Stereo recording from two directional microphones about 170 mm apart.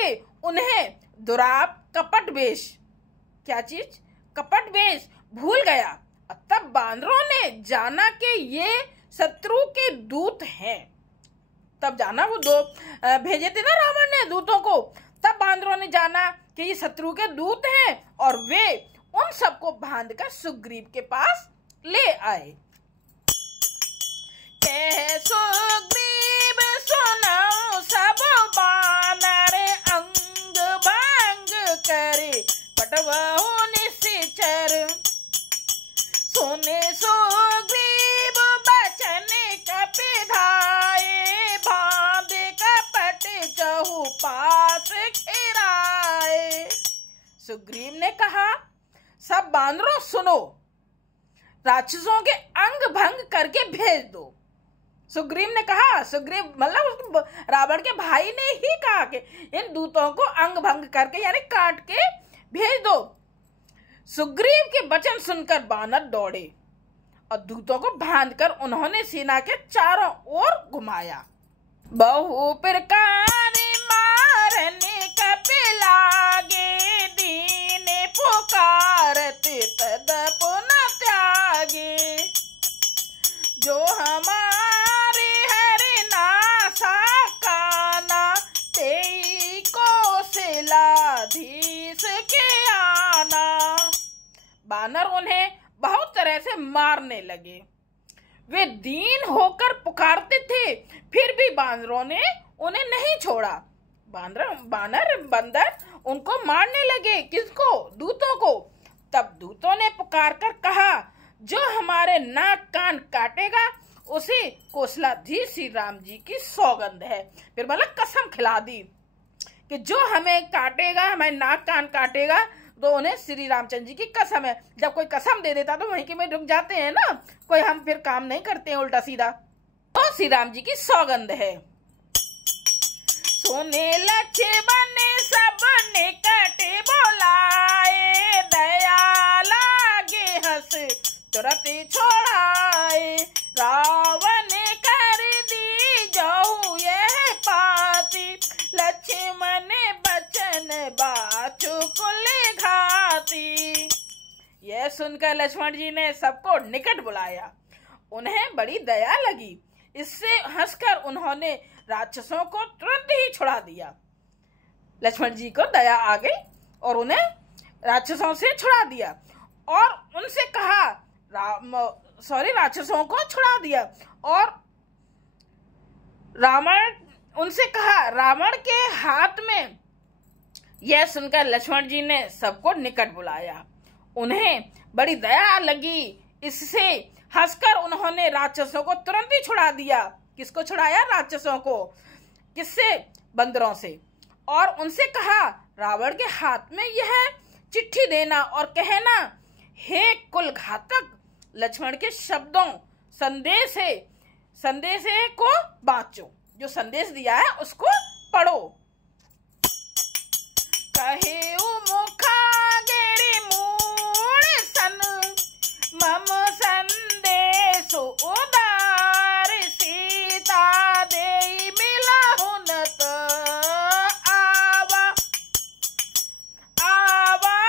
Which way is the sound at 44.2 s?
15° right (ahead or behind).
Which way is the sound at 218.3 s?
15° right (ahead or behind).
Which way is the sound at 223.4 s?
15° right (ahead or behind).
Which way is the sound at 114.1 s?
15° right (ahead or behind).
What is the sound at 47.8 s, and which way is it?
A woman's voice, 15° right (ahead or behind).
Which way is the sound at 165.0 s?
20° right (ahead or behind).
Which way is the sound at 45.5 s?
15° right (ahead or behind).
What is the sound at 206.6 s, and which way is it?
Speech, 20° right (ahead or behind).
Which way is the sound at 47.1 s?
20° right (ahead or behind).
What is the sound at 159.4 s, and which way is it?
A woman's voice, 15° right (ahead or behind).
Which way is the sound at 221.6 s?
15° right (ahead or behind).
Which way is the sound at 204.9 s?
15° right (ahead or behind).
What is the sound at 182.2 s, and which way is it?
A woman's voice, 15° right (ahead or behind).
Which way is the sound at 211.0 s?
15° right (ahead or behind).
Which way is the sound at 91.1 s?
15° right (ahead or behind).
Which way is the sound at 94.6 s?
15° right (ahead or behind).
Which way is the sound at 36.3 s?
20° right (ahead or behind).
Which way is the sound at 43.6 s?
15° right (ahead or behind).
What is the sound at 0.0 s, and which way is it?
Speech, 15° right (ahead or behind).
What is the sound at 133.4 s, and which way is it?
A woman's voice, 20° right (ahead or behind).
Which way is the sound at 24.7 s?
15° right (ahead or behind).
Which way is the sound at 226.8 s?
15° right (ahead or behind).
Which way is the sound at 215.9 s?
15° right (ahead or behind).